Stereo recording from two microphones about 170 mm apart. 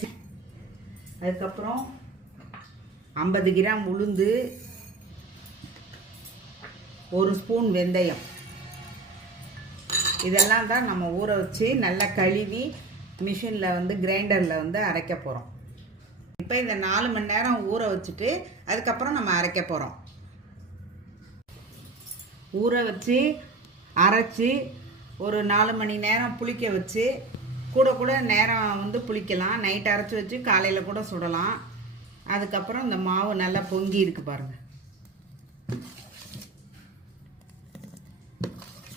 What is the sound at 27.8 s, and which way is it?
Speech, 45° right (ahead or behind).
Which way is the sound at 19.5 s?
45° right (ahead or behind).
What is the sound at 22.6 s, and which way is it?
Speech, 55° right (ahead or behind).